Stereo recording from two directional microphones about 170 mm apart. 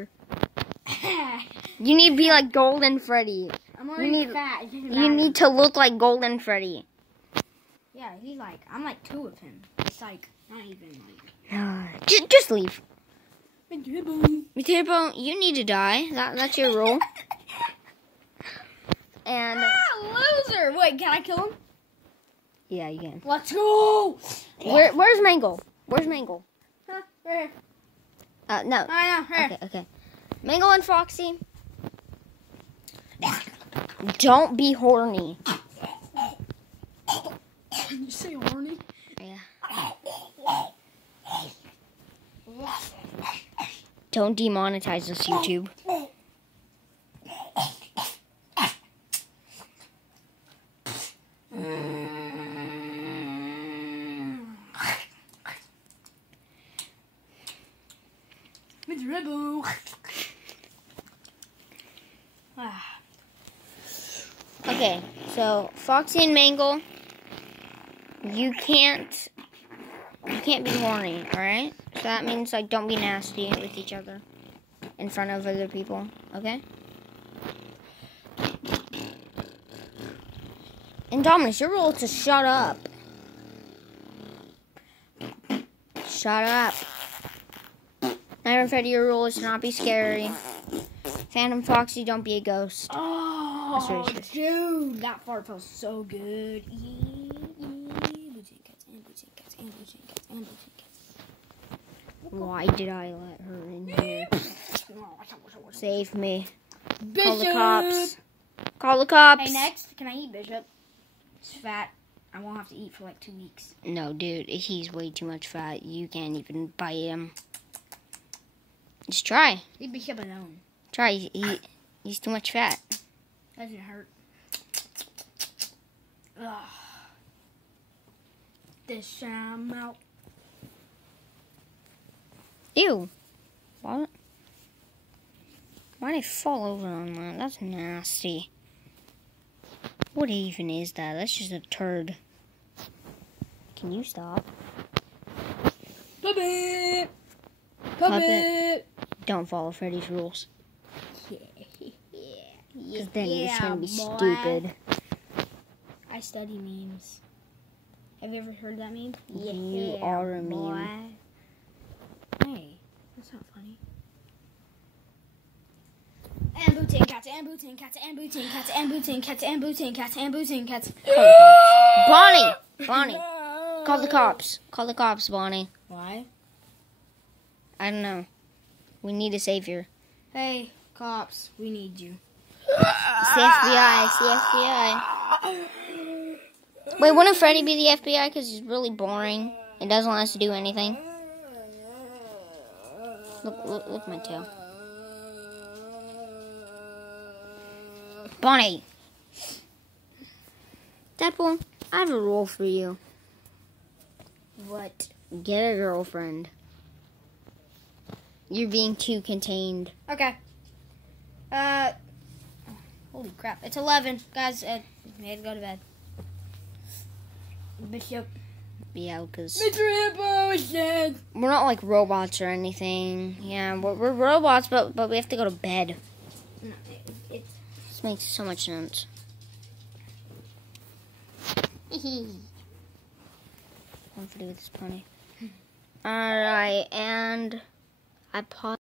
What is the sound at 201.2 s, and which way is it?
Speech, 10° right (ahead or behind).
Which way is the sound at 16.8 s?
20° right (ahead or behind).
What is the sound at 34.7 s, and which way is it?
Speech, 20° left (ahead or behind).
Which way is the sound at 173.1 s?
25° left (ahead or behind).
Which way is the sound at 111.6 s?
5° left (ahead or behind).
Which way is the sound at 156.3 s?
45° left (ahead or behind).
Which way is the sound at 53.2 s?
5° right (ahead or behind).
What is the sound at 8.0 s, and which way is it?
A woman's voice, 5° left (ahead or behind).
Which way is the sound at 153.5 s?
20° left (ahead or behind).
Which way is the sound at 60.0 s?
10° right (ahead or behind).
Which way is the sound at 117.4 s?
20° right (ahead or behind).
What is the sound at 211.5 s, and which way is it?
Speech, 15° right (ahead or behind).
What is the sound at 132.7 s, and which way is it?
Speech, 35° left (ahead or behind).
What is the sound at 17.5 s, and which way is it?
Cough, 15° right (ahead or behind).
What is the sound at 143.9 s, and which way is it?
Speech, 15° left (ahead or behind).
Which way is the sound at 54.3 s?
Centre (ahead or behind).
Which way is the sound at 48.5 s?
20° right (ahead or behind).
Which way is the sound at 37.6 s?
35° left (ahead or behind).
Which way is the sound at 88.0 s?
15° left (ahead or behind).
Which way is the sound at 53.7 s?
20° right (ahead or behind).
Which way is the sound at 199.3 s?
25° left (ahead or behind).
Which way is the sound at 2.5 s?
15° left (ahead or behind).